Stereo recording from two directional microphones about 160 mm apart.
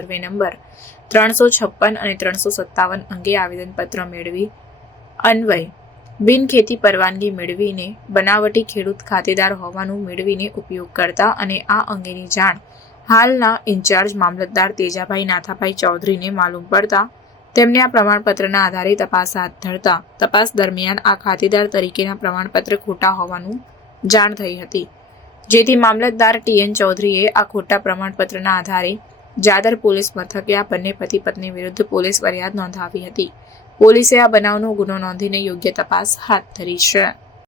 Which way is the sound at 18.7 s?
20° left (ahead or behind).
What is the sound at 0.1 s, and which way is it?
A woman's voice, 15° left (ahead or behind).